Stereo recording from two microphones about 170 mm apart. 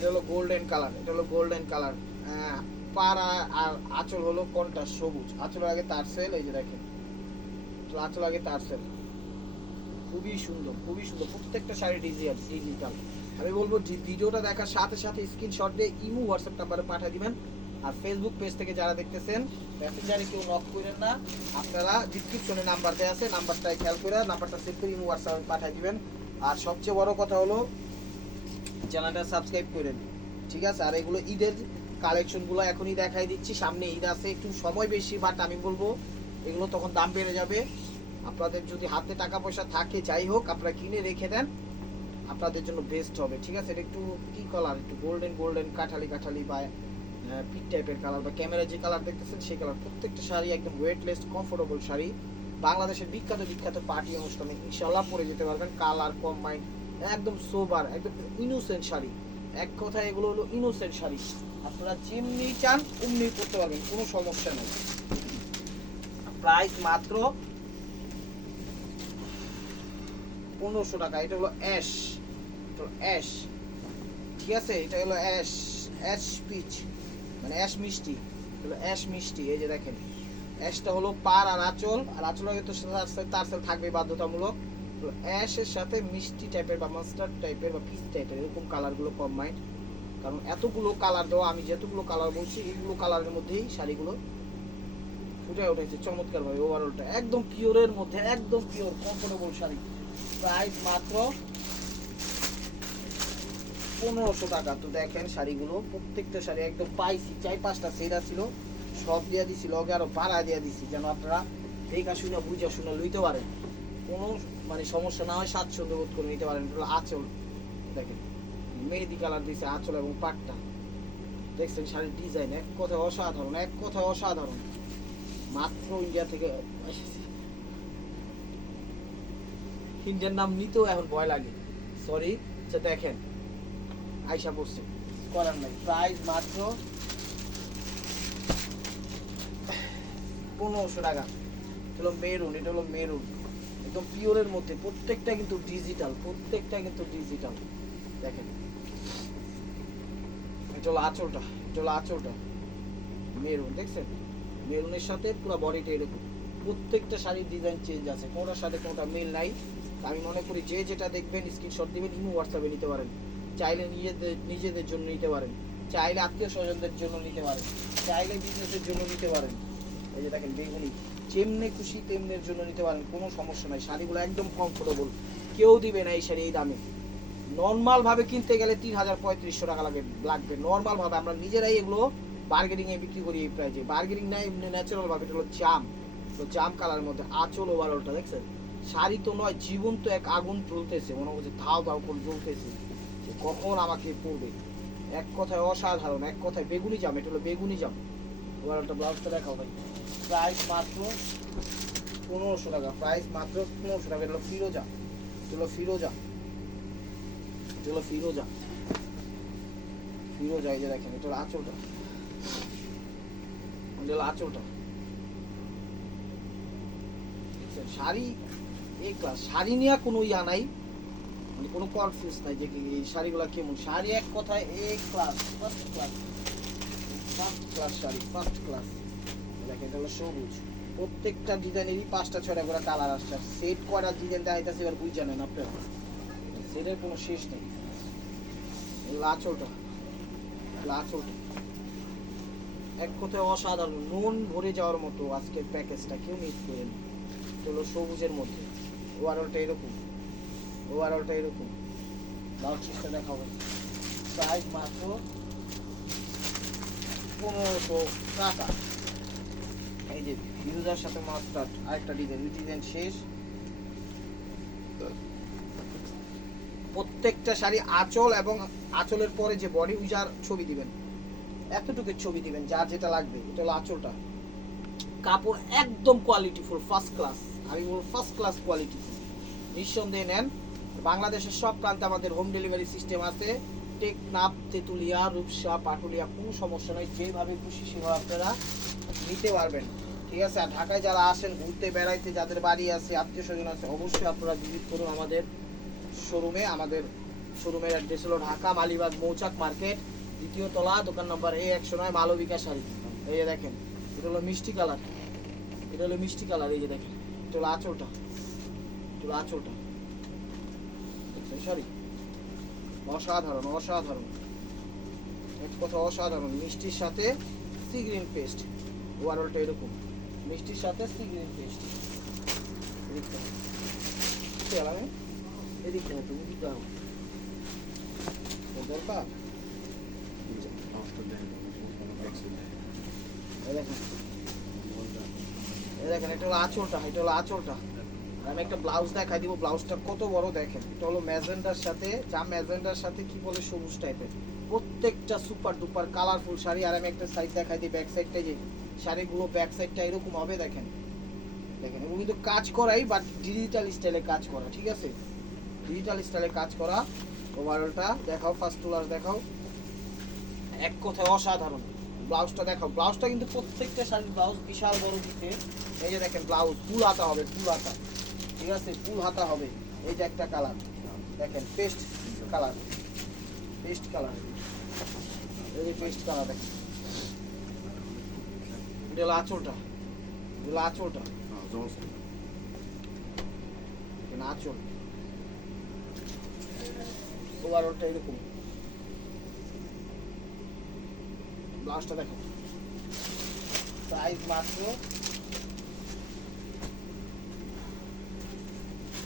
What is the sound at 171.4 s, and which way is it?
Speech, 20° right (ahead or behind).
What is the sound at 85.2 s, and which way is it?
Speech, 25° right (ahead or behind).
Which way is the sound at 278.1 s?
30° right (ahead or behind).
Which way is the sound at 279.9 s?
30° right (ahead or behind).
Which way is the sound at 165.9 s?
30° right (ahead or behind).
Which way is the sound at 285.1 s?
30° right (ahead or behind).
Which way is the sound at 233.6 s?
25° right (ahead or behind).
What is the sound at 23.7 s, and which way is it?
A man's voice, 20° right (ahead or behind).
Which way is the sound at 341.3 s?
25° right (ahead or behind).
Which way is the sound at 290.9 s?
25° right (ahead or behind).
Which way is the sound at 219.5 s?
30° right (ahead or behind).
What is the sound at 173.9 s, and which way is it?
A man's voice, 25° right (ahead or behind).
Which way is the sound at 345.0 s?
30° right (ahead or behind).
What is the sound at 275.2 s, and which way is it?
Speech, 30° right (ahead or behind).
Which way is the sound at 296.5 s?
25° right (ahead or behind).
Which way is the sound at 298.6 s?
25° right (ahead or behind).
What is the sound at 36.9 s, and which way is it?
A man's voice, 30° right (ahead or behind).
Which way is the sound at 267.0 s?
20° right (ahead or behind).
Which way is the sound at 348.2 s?
25° right (ahead or behind).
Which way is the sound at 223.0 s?
30° right (ahead or behind).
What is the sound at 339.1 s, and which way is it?
Speech, 25° right (ahead or behind).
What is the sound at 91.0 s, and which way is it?
Speech, 30° right (ahead or behind).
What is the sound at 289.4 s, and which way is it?
Speech, 45° right (ahead or behind).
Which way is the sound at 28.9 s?
20° right (ahead or behind).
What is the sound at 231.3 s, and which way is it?
Speech, 25° right (ahead or behind).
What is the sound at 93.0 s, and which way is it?
Speech, 30° right (ahead or behind).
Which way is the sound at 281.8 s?
30° right (ahead or behind).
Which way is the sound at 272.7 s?
25° right (ahead or behind).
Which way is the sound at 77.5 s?
25° right (ahead or behind).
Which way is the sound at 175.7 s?
25° right (ahead or behind).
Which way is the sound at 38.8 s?
30° right (ahead or behind).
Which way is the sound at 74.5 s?
20° right (ahead or behind).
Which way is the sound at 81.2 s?
25° right (ahead or behind).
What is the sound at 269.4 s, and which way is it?
Speech, 20° right (ahead or behind).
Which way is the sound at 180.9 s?
25° right (ahead or behind).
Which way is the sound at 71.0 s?
20° right (ahead or behind).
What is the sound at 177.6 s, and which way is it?
A man's voice, 25° right (ahead or behind).